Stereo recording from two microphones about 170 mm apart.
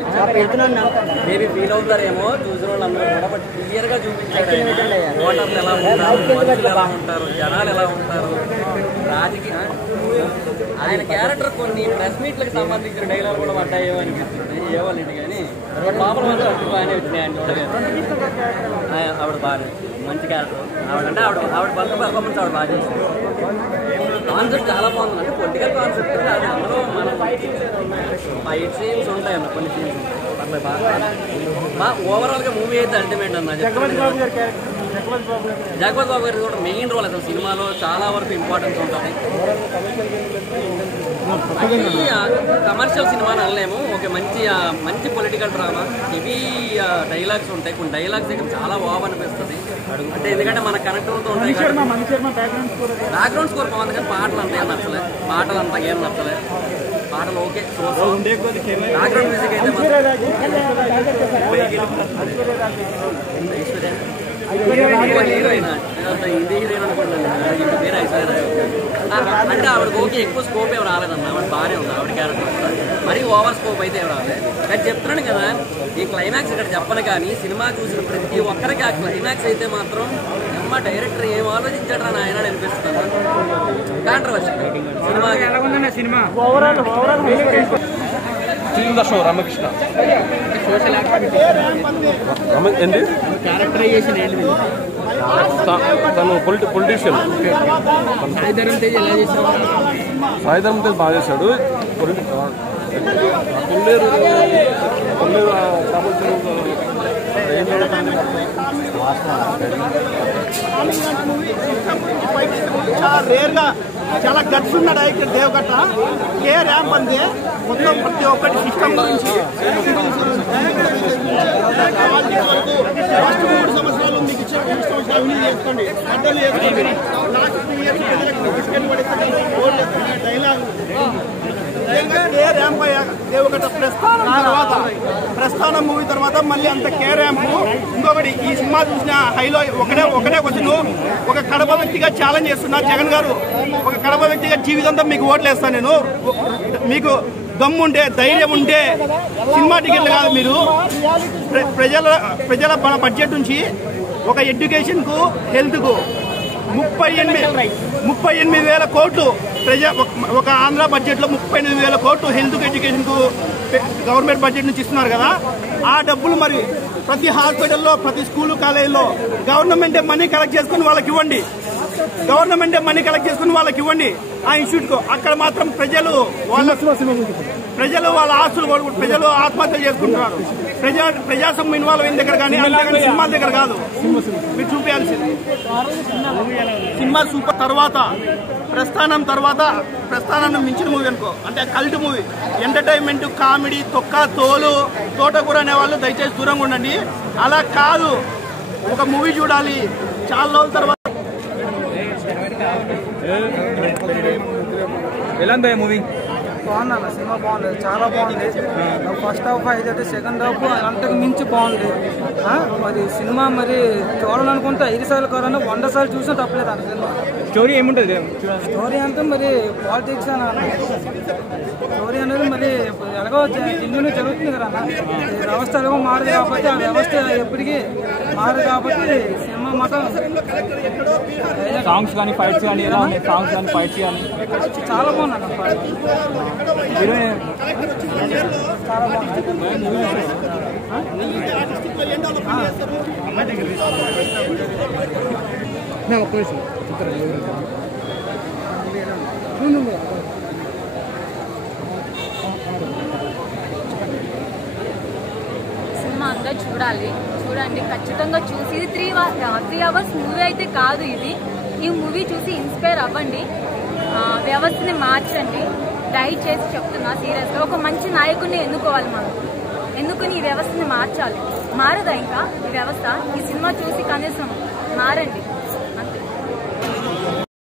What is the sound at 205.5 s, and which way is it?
A man's voice, 65° right (ahead or behind).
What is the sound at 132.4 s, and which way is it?
A man's voice, 15° right (ahead or behind).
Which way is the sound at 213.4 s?
5° left (ahead or behind).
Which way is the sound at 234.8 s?
5° left (ahead or behind).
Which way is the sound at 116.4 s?
15° right (ahead or behind).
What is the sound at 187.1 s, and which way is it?
A man's voice, 5° left (ahead or behind).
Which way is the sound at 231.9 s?
30° right (ahead or behind).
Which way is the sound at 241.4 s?
50° right (ahead or behind).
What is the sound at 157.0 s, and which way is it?
A man's voice, 5° left (ahead or behind).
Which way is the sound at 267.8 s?
10° left (ahead or behind).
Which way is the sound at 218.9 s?
20° left (ahead or behind).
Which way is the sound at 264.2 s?
10° left (ahead or behind).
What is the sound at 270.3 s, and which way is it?
A woman's voice, 10° left (ahead or behind).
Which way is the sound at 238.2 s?
55° right (ahead or behind).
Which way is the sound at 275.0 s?
10° left (ahead or behind).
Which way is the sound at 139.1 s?
Centre (ahead or behind).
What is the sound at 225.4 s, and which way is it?
Speech, 10° right (ahead or behind).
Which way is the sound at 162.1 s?
5° left (ahead or behind).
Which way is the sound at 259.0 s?
5° left (ahead or behind).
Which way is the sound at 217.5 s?
50° right (ahead or behind).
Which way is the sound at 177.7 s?
10° left (ahead or behind).